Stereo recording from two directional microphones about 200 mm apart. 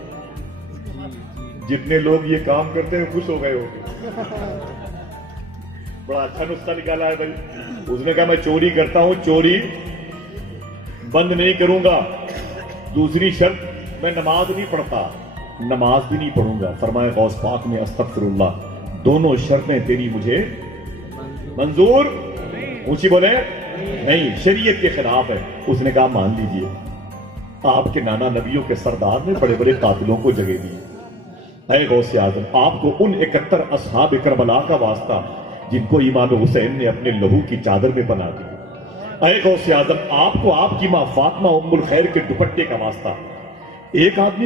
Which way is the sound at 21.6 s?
35° right (ahead or behind).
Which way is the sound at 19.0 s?
35° right (ahead or behind).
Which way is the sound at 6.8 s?
35° right (ahead or behind).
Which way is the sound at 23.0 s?
35° right (ahead or behind).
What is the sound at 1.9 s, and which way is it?
A man's voice, 35° right (ahead or behind).